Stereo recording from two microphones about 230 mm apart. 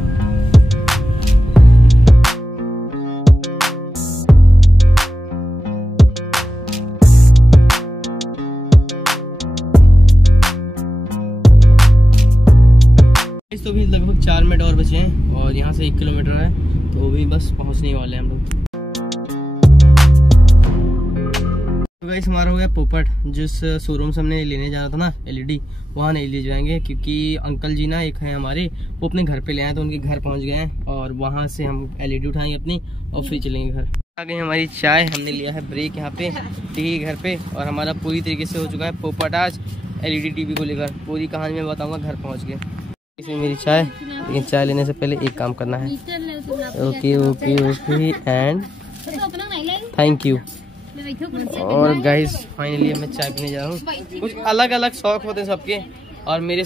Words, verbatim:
तो भी लगभग चार मिनट और बचे हैं और यहाँ से एक किलोमीटर है तो भी बस पहुँचने वाले हैं हम लोग। तो गाइस हमारा हो गया पोपट, जिस शोरूम से हमने लेने जाना था ना एलईडी, वहाँ नहीं ले जाएंगे क्योंकि अंकल जी ना एक है हमारे, वो अपने घर पे ले आए तो उनके घर पहुँच गए हैं और वहाँ से हम एलईडी उठाएंगे अपनी और फिर चलेंगे घर। आ गई हमारी चाय, हमने लिया है ब्रेक यहाँ पे टी घर पे और हमारा पूरी तरीके से हो चुका है पोपट आज एलईडी टीवी को लेकर। पूरी कहानी मैं बताऊँगा घर पहुँच के। इसमें मेरी चाय, लेकिन चाय लेने से पहले एक काम करना है। Okay okay okay and thank you. और गाइस फाइनली मैं चाय पीने जा रहा हूँ। कुछ अलग अलग शौक होते हैं सबके और मेरे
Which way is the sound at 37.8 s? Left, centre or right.
Centre.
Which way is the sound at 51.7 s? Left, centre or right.
Centre.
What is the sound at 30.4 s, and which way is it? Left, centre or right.
Speech, right.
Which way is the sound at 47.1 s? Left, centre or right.
Left.